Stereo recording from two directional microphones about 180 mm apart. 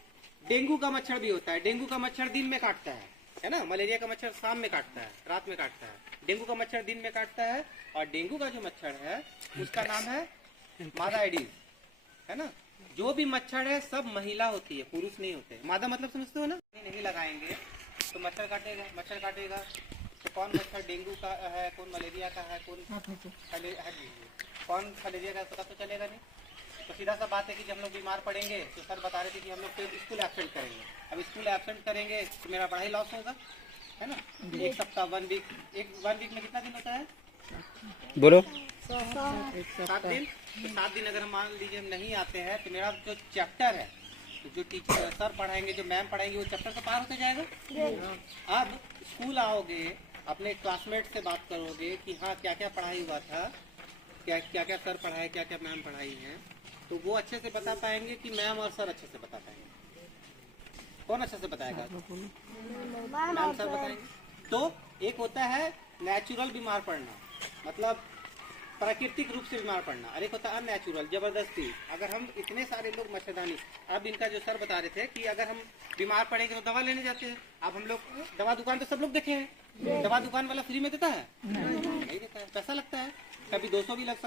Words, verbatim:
Dengue का मच्छर भी होता है। डेंगू का मच्छर दिन में काटता है, है ना। मलेरिया का मच्छर शाम में काटता है, रात में काटता है। डेंगू का मच्छर दिन में काटता है। और डेंगू का जो मच्छर है उसका नाम है मादा एडिस, है ना। जो भी मच्छर है सब महिला होती है, पुरुष नहीं होते। मादा मतलब समझते हो ना। नहीं लगाएंगे तो मच्छर काटेगा, मच्छर काटेगा तो कौन मच्छर डेंगू का है, कौन मलेरिया का है, कौन कौन मलेरिया का, पता तो चलेगा नहीं। तो सीधा सा बात है कि जब हम लोग बीमार पड़ेंगे तो सर बता रहे थे कि हम लोग फिर स्कूल एब्सेंट करेंगे। अब स्कूल एब्सेंट करेंगे तो मेरा पढ़ाई लॉस होगा, है ना। एक सप्ताह, वन वीक, एक वन वीक में कितना दिन होता है बोलो? सात दिन। तो सात दिन अगर हम मान लीजिए हम नहीं आते हैं तो मेरा जो चैप्टर है, जो टीचर सर पढ़ाएंगे, जो मैम पढ़ाएंगे, वो चैप्टर से पार होते जाएगा। अब स्कूल आओगे, अपने क्लासमेट से बात करोगे कि हाँ क्या क्या पढ़ाई हुआ था, क्या क्या क्या सर पढ़ाए, क्या क्या मैम पढ़ाई है, तो वो अच्छे से बता पाएंगे कि मैम और सर अच्छे से बता पाएंगे। कौन अच्छे से बताएगा? मैम सर बताएंगे। तो एक होता है नेचुरल बीमार पड़ना, मतलब प्राकृतिक रूप से बीमार पड़ना, और एक होता है अननेचुरल, जबरदस्ती। अगर हम इतने सारे लोग मच्छरदानी, अब इनका जो सर बता रहे थे कि अगर हम बीमार पड़ेंगे तो दवा लेने जाते हैं। अब हम लोग दवा दुकान तो सब लोग देखे हैं, दवा दुकान वाला फ्री में देता है? नहीं देता है, पैसा लगता है। कभी दो सौ भी लग सकता है।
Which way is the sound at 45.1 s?
Centre (ahead or behind).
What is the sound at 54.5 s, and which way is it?
Speech, 60° right (ahead or behind).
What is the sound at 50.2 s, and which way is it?
A woman's voice, 30° right (ahead or behind).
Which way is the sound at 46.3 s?
30° right (ahead or behind).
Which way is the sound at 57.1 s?
90° right.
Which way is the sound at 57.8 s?
35° right (ahead or behind).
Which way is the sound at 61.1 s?
25° right (ahead or behind).